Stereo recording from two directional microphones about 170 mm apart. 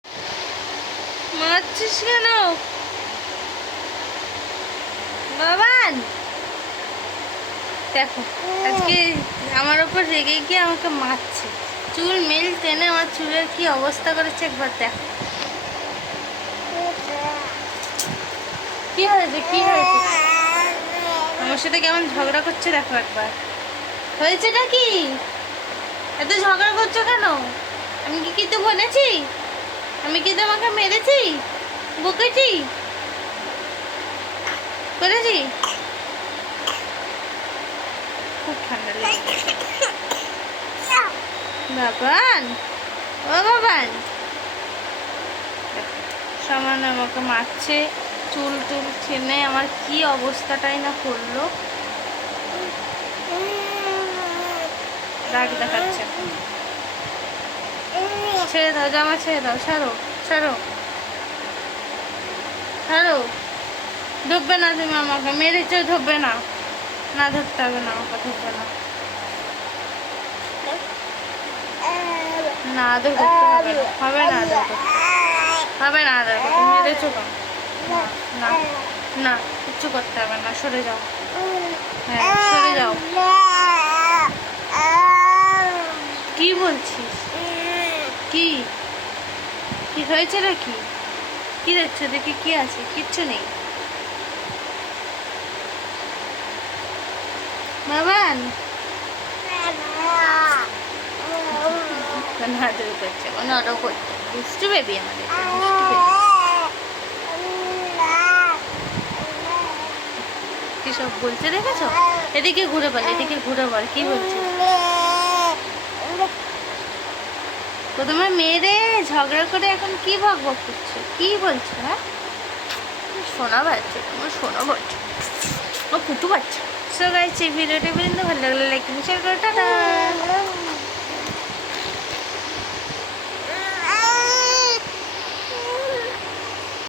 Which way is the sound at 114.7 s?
20° right (ahead or behind).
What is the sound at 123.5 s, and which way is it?
Speech, 10° left (ahead or behind).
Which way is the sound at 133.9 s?
15° right (ahead or behind).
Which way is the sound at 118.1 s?
5° left (ahead or behind).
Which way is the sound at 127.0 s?
Centre (ahead or behind).